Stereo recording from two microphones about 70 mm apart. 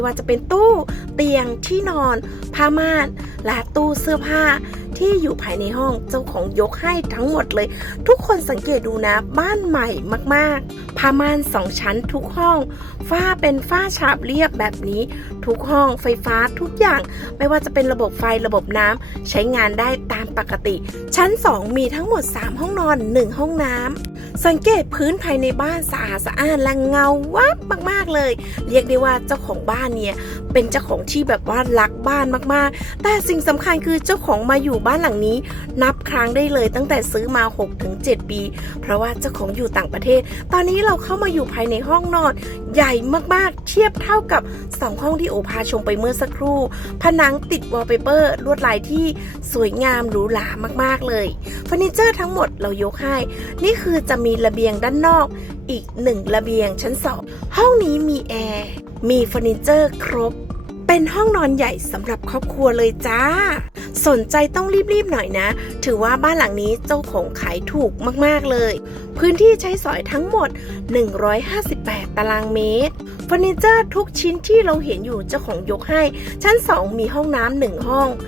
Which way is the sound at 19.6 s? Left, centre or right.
Right.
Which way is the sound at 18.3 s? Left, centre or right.
Right.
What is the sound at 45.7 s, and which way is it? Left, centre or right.
Speech, centre.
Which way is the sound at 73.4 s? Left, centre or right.
Right.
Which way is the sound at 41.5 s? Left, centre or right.
Right.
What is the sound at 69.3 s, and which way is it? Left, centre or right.
A woman's voice, centre.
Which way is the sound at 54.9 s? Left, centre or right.
Right.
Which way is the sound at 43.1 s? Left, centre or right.
Centre.